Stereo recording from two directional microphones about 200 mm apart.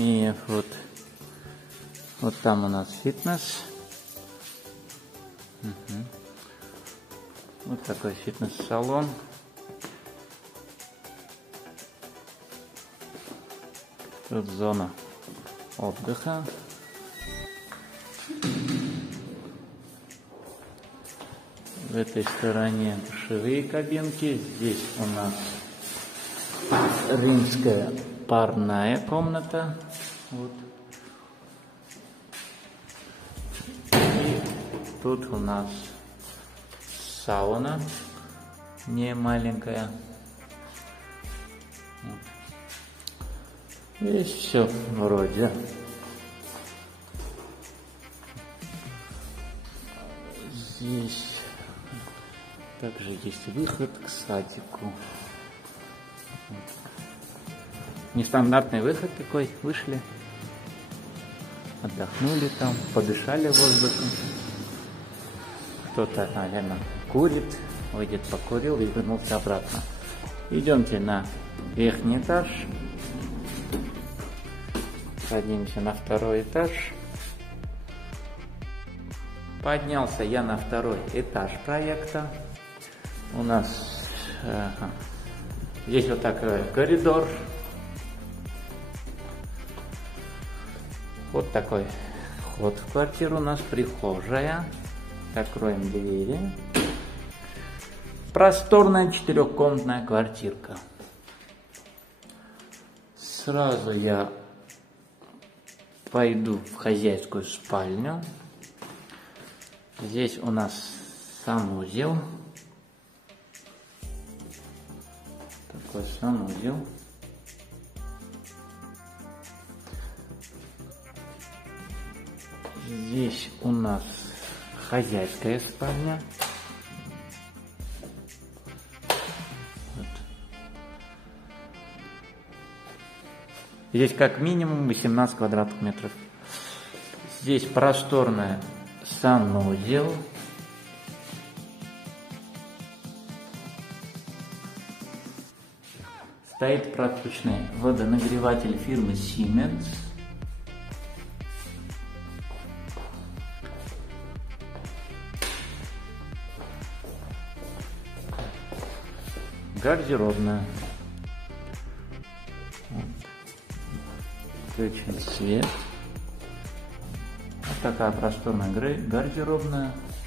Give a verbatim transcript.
И вот, вот там у нас фитнес. Угу. Вот такой фитнес-салон. Тут зона отдыха. В этой стороне душевые кабинки. Здесь у нас римская парная комната. Вот. И тут у нас сауна, не маленькая. Здесь все вроде. Здесь также есть выход к садику. Нестандартный выход такой. Вышли, отдохнули там, подышали воздухом. Кто-то, наверное, курит, выйдет, покурил и вернулся обратно. Идемте на верхний этаж. Садимся на второй этаж. Поднялся я на второй этаж проекта. У нас ага, здесь вот такой коридор. Вот такой вход в квартиру у нас, прихожая. Закроем двери. Просторная четырехкомнатная квартирка. Сразу я пойду в хозяйскую спальню. Здесь у нас санузел. Такой санузел. Здесь у нас хозяйская спальня. Вот. Здесь как минимум восемнадцать квадратных метров. Здесь просторная санузел. Стоит проточный водонагреватель фирмы Siemens. Гардеробная. Вот. Включим свет. Вот такая просторная гардеробная.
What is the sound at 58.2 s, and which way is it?
Speech, 5° left (ahead or behind).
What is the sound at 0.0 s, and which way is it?
Speech, 20° right (ahead or behind).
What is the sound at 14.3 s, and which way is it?
Speech, centre (ahead or behind).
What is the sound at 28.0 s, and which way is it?
Speech, centre (ahead or behind).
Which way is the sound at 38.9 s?
Centre (ahead or behind).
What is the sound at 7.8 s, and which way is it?
Speech, centre (ahead or behind).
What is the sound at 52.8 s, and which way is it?
Speech, 25° right (ahead or behind).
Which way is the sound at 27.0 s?
15° right (ahead or behind).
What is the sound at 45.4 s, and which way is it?
Speech, 15° right (ahead or behind).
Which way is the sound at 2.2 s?
20° left (ahead or behind).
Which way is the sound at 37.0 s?
Centre (ahead or behind).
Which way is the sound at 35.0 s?
10° right (ahead or behind).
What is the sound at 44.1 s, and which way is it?
Speech, 25° right (ahead or behind).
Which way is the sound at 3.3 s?
Centre (ahead or behind).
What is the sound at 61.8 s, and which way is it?
Speech, 20° left (ahead or behind).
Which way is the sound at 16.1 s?
25° right (ahead or behind).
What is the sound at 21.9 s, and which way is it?
Speech, centre (ahead or behind).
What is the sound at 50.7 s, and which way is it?
Music, 20° right (ahead or behind).